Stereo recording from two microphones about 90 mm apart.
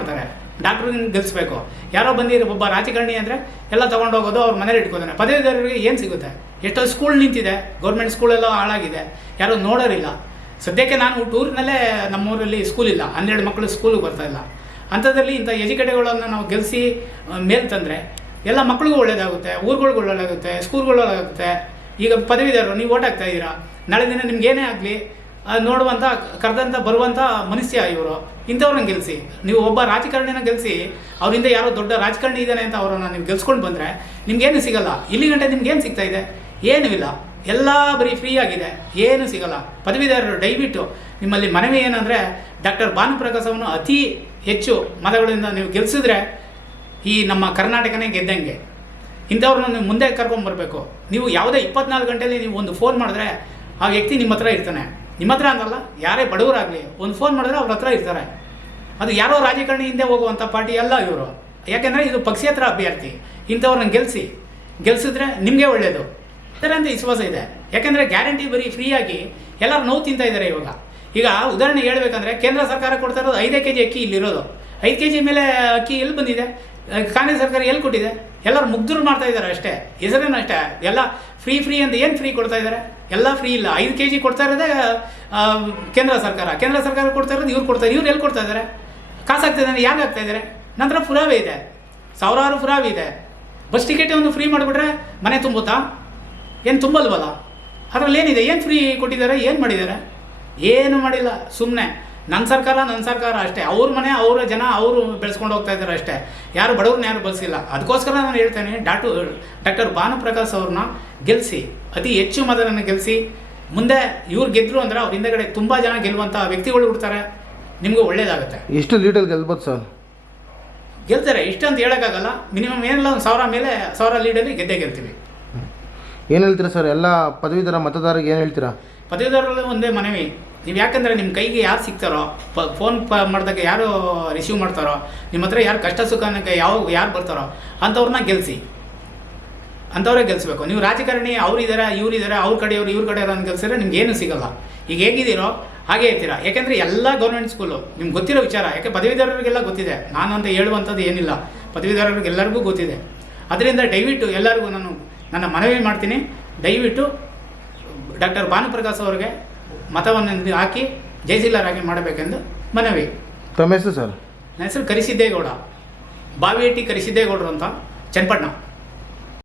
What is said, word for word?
ಅಂತಾರೆ, ಡಾಕ್ಟ್ರು ಗೆಲ್ಲಿಸ್ಬೇಕು. ಯಾರೋ ಬಂದಿರೋ ಒಬ್ಬ ರಾಜಕಾರಣಿ ಅಂದರೆ ಎಲ್ಲ ತೊಗೊಂಡೋಗೋದು, ಅವ್ರ ಮನೇಲಿ ಇಟ್ಕೋತಾನೆ. ಪದವೀಧರರಿಗೆ ಏನು ಸಿಗುತ್ತೆ? ಎಷ್ಟೋ ಸ್ಕೂಲ್ ನಿಂತಿದೆ, ಗೌರ್ಮೆಂಟ್ ಸ್ಕೂಲೆಲ್ಲ ಹಾಳಾಗಿದೆ, ಯಾರೋ ನೋಡೋರಿಲ್ಲ. ಸದ್ಯಕ್ಕೆ ನಾನು ಟೂರಿನಲ್ಲೇ ನಮ್ಮೂರಲ್ಲಿ ಸ್ಕೂಲ್ ಇಲ್ಲ, ಹನ್ನೆರಡು ಮಕ್ಕಳು ಸ್ಕೂಲಿಗೆ ಬರ್ತಾಯಿಲ್ಲ. ಅಂಥದ್ರಲ್ಲಿ ಇಂಥ ಎಜುಕೇಟೆಡ್ಗಳನ್ನು ನಾವು ಗೆಲ್ಲಿಸಿ ಮೇಲೆ ತಂದರೆ ಎಲ್ಲ ಮಕ್ಳಿಗೂ ಒಳ್ಳೇದಾಗುತ್ತೆ, ಊರುಗಳಿಗೂ ಒಳ್ಳೇದಾಗುತ್ತೆ, ಸ್ಕೂಲ್ಗಳು ಒಳ್ಳೇದಾಗುತ್ತೆ. ಈಗ ಪದವೀಧರರು ನೀವು ಓಟ್ ಹಾಕ್ತಾ ಇದ್ದೀರಾ, ನಾಳೆ ದಿನ ನಿಮ್ಗೆ ಏನೇ ಆಗಲಿ ನೋಡುವಂಥ ಕರೆದಂಥ ಬರುವಂಥ ಮನುಷ್ಯ ಇವರು. ಇಂಥವ್ರನ್ನ ಗೆಲ್ಲಿಸಿ. ನೀವು ಒಬ್ಬ ರಾಜಕಾರಣಿನ ಗೆಲ್ಲಿಸಿ ಅವರಿಂದ ಯಾರೋ ದೊಡ್ಡ ರಾಜಕಾರಣಿ ಇದ್ದಾನೆ ಅಂತ ಅವರನ್ನು ನೀವು ಗೆಲ್ಸ್ಕೊಂಡು ಬಂದರೆ ನಿಮ್ಗೇನು ಸಿಗೋಲ್ಲ. ಇಲ್ಲಿ ಗಂಟೆ ನಿಮ್ಗೇನು ಸಿಗ್ತಾ ಇದೆ? ಏನೂ ಇಲ್ಲ, ಎಲ್ಲ ಬರೀ ಫ್ರೀ ಆಗಿದೆ, ಏನೂ ಸಿಗೋಲ್ಲ. ಪದವೀಧರರು ದಯವಿಟ್ಟು ನಿಮ್ಮಲ್ಲಿ ಮನವಿ ಏನಂದರೆ, ಡಾಕ್ಟರ್ ಭಾನುಪ್ರಕಾಶವನ್ನು ಅತಿ ಹೆಚ್ಚು ಮತಗಳಿಂದ ನೀವು ಗೆಲ್ಲಿಸಿದ್ರೆ ಈ ನಮ್ಮ ಕರ್ನಾಟಕನೇ ಗೆದ್ದಂಗೆ. ಇಂಥವ್ರನ್ನ ನೀವು ಮುಂದೆ ಕರ್ಕೊಂಬರ್ಬೇಕು. ನೀವು ಯಾವುದೇ ಇಪ್ಪತ್ನಾಲ್ಕು ಗಂಟೆಯಲ್ಲಿ ನೀವು ಒಂದು ಫೋನ್ ಮಾಡಿದ್ರೆ ಆ ವ್ಯಕ್ತಿ ನಿಮ್ಮ ಹತ್ರ ಇರ್ತಾನೆ. ನಿಮ್ಮ ಹತ್ರ ಅಂತಲ್ಲ, ಯಾರೇ ಬಡವರಾಗಲಿ ಒಂದು ಫೋನ್ ಮಾಡಿದ್ರೆ ಅವ್ರ ಹತ್ರ ಇರ್ತಾರೆ. ಅದು ಯಾರೋ ರಾಜಕಾರಣಿ ಹಿಂದೆ ಹೋಗುವಂಥ ಪಾರ್ಟಿ ಅಲ್ಲ ಇವರು. ಯಾಕೆಂದರೆ ಇದು ಪಕ್ಷೇತರ ಅಭ್ಯರ್ಥಿ. ಇಂಥವ್ರನ್ನ ಗೆಲ್ಲಿಸಿ ಗೆಲ್ಲಿಸಿದ್ರೆ ನಿಮಗೆ ಒಳ್ಳೆಯದು ಅಂತ ವಿಶ್ವಾಸ ಇದೆ. ಯಾಕೆಂದರೆ ಗ್ಯಾರಂಟಿ ಬರೀ ಫ್ರೀಯಾಗಿ ಎಲ್ಲರೂ ನೋವು ತಿಂತಾ ಇದ್ದಾರೆ ಇವಾಗ. ಈಗ ಉದಾಹರಣೆ ಹೇಳ್ಬೇಕಂದ್ರೆ, ಕೇಂದ್ರ ಸರ್ಕಾರ ಕೊಡ್ತಾ ಇರೋದು ಐದೇ ಕೆ ಜಿ ಅಕ್ಕಿ ಇಲ್ಲಿರೋದು. ಐದು ಕೆ ಜಿ ಮೇಲೆ ಅಕ್ಕಿ ಎಲ್ಲಿ ಬಂದಿದೆ? ಕಾಂಗ್ರೆಸ್ ಸರ್ಕಾರ ಎಲ್ಲಿ ಕೊಟ್ಟಿದೆ? ಎಲ್ಲರೂ ಮುಗ್ಧರು ಮಾಡ್ತಾ ಇದ್ದಾರೆ ಅಷ್ಟೇ, ಹೆಸರೇನು ಅಷ್ಟೇ. ಎಲ್ಲ ಫ್ರೀ ಫ್ರೀ ಅಂತ ಏನು ಫ್ರೀ ಕೊಡ್ತಾ ಇದ್ದಾರೆ? ಎಲ್ಲ ಫ್ರೀ ಇಲ್ಲ. ಐದು ಕೆ ಜಿ ಕೊಡ್ತಾ ಇರೋದೇ ಕೇಂದ್ರ ಸರ್ಕಾರ. ಕೇಂದ್ರ ಸರ್ಕಾರ ಕೊಡ್ತಾ ಇರೋದು ಇವ್ರು ಕೊಡ್ತಾರೆ. ಇವ್ರು ಎಲ್ಲಿ ಕೊಡ್ತಾ ಇದ್ದಾರೆ? ಕಾಸು ಆಗ್ತಾಯಿದ್ದಾರೆ. ಯಾರು ಆಗ್ತಾ ಇದ್ದಾರೆ? ನಂತರ ಪುರಾವೆ ಇದೆ, ಸಾವಿರಾರು ಪುರಾವೆ ಇದೆ. ಬಸ್ ಟಿಕೆಟ್ ಒಂದು ಫ್ರೀ ಮಾಡಿಬಿಟ್ರೆ ಮನೆ ತುಂಬುತ್ತಾ? ಏನು ತುಂಬಲ್ವಲ್ಲ. ಅದರಲ್ಲಿ ಏನಿದೆ? ಏನು ಫ್ರೀ ಕೊಟ್ಟಿದ್ದಾರೆ? ಏನು ಮಾಡಿದ್ದಾರೆ? ಏನು ಮಾಡಿಲ್ಲ. ಸುಮ್ಮನೆ ನನ್ನ ಸರ್ಕಾರ ನನ್ನ ಸರ್ಕಾರ ಅಷ್ಟೇ. ಅವ್ರ ಮನೆ ಅವರ ಜನ ಅವರು ಬೆಳೆಸ್ಕೊಂಡು ಹೋಗ್ತಾ ಇದ್ದಾರೆ ಅಷ್ಟೇ. ಯಾರು ಬಡವ್ರನ್ನ ಯಾರು ಬಳಸಿಲ್ಲ. ಅದಕ್ಕೋಸ್ಕರ ನಾನು ಹೇಳ್ತೇನೆ, ಡಾಕ್ಟು ಡಾಕ್ಟರ್ ಭಾನುಪ್ರಕಾಶ್ ಅವ್ರನ್ನ ಗೆಲ್ಲಿಸಿ, ಅತಿ ಹೆಚ್ಚು ಮತಗಳನ್ನು ಗೆಲ್ಲಿಸಿ. ಮುಂದೆ ಇವ್ರು ಗೆದ್ದರು ಅಂದರೆ ಅವ್ರ ಹಿಂದೆಗಡೆ ತುಂಬ ಜನ ಗೆಲ್ಲುವಂಥ ವ್ಯಕ್ತಿಗಳು ಹುಡ್ತಾರೆ. ನಿಮಗೂ ಒಳ್ಳೇದಾಗುತ್ತೆ. ಎಷ್ಟು ಲೀಡರ್ ಗೆಲ್ಬೋದು ಸರ್? ಗೆಲ್ತಾರೆ, ಇಷ್ಟ ಅಂತ ಹೇಳೋಕ್ಕಾಗಲ್ಲ. ಮಿನಿಮಮ್ ಏನಿಲ್ಲ ಒಂದು ಸಾವಿರ ಮೇಲೆ ಸಾವಿರ ಲೀಡಲ್ಲಿ ಗೆದ್ದೇ ಗೆಲ್ತೀವಿ. ಏನು ಹೇಳ್ತೀರಾ ಸರ್ ಎಲ್ಲ ಪದವೀಧರ ಮತದಾರರಿಗೆ ಏನು ಹೇಳ್ತೀರಾ? ಪದವೀಧರಲ್ಲಿ ಒಂದೇ ಮನವಿ, ನೀವು ಯಾಕಂದರೆ ನಿಮ್ಮ ಕೈಗೆ ಯಾರು ಸಿಗ್ತಾರೋ, ಪ ಫೋನ್ ಪ ಮಾಡಿದಾಗ ಯಾರು ರಿಸೀವ್ ಮಾಡ್ತಾರೋ, ನಿಮ್ಮ ಹತ್ರ ಯಾರು ಕಷ್ಟ ಸುಖಕ್ಕೆ ಯಾವ ಯಾರು ಬರ್ತಾರೋ ಅಂಥವ್ರನ್ನ ಗೆಲ್ಲಿಸಿ. ಅಂಥವ್ರೇ ಗೆಲ್ಲಿಸ್ಬೇಕು. ನೀವು ರಾಜಕಾರಣಿ ಅವರಿದ್ದಾರೆ ಇವರಿದ್ದಾರೆ ಅವ್ರ ಕಡೆಯವರು ಇವ್ರ ಕಡೆಯವರು ಅಂತ ಗೆಲ್ಸಿದ್ರೆ ನಿಮ್ಗೆ ಏನೂ ಸಿಗೋಲ್ಲ. ಈಗ ಹೇಗಿದ್ದೀರೋ ಹಾಗೆ ಇರ್ತೀರ. ಯಾಕೆಂದರೆ ಎಲ್ಲ ಗೌರ್ಮೆಂಟ್ ಸ್ಕೂಲು ನಿಮ್ಗೆ ಗೊತ್ತಿರೋ ವಿಚಾರ. ಯಾಕೆ ಪದವೀಧರರಿಗೆಲ್ಲ ಗೊತ್ತಿದೆ, ನಾನು ಅಂತ ಹೇಳುವಂಥದ್ದು ಏನಿಲ್ಲ, ಪದವೀಧರರಿಗೆಲ್ಲರಿಗೂ ಗೊತ್ತಿದೆ. ಅದರಿಂದ ದಯವಿಟ್ಟು ಎಲ್ಲರಿಗೂ ನಾನು ನನ್ನ ಮನವಿ ಮಾಡ್ತೀನಿ, ದಯವಿಟ್ಟು ಡಾಕ್ಟರ್ ಭಾನುಪ್ರಕಾಶ್ ಅವರಿಗೆ ಮತವನ್ನು ಹಾಕಿ ಜಯಶೀಲರಾಗಿ ಮಾಡಬೇಕೆಂದು ಮನವಿ. ತಮ್ಮ ಹೆಸರು ಸರ್? ನನ್ನ ಹೆಸರು ಕರಿಸಿದ್ದೇಗೌಡ, ಬಾವಿಹಟ್ಟಿ ಕರಿಸಿದ್ದೇಗೌಡರು ಅಂತ, ಚನ್ನಪಟ್ಟಣ.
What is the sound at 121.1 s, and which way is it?
A man's voice, 5° left (ahead or behind).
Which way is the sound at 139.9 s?
Centre (ahead or behind).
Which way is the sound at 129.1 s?
5° left (ahead or behind).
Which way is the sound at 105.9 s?
5° left (ahead or behind).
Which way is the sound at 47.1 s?
5° left (ahead or behind).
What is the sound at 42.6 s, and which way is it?
Speech, 5° left (ahead or behind).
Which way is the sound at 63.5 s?
5° left (ahead or behind).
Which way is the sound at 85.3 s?
5° left (ahead or behind).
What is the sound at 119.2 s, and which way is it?
A man's voice, 5° right (ahead or behind).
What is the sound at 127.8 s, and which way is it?
A man's voice, 10° right (ahead or behind).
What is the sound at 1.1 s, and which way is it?
A man's voice, 5° left (ahead or behind).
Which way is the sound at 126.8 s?
Centre (ahead or behind).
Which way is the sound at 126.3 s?
15° left (ahead or behind).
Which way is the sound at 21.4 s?
5° left (ahead or behind).